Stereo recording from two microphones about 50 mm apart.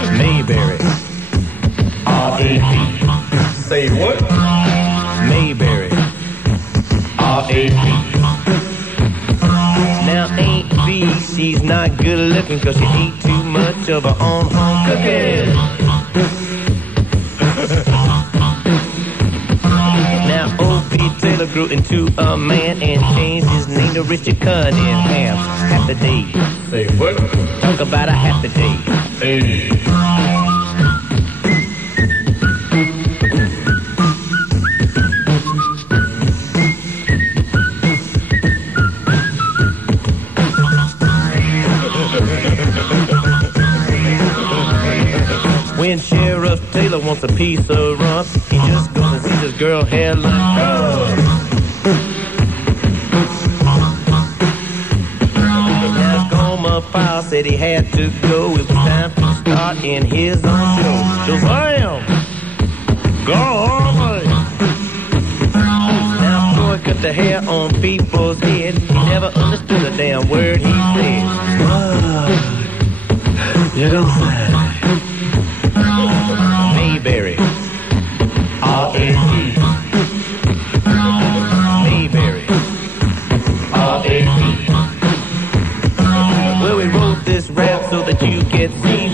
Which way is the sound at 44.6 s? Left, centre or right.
Left.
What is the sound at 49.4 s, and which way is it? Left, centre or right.
Music, left.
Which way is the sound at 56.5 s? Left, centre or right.
Left.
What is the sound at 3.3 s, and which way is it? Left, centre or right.
Music, left.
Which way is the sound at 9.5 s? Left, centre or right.
Left.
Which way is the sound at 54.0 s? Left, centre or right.
Left.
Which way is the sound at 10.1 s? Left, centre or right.
Left.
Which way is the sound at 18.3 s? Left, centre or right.
Left.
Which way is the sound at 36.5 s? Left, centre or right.
Left.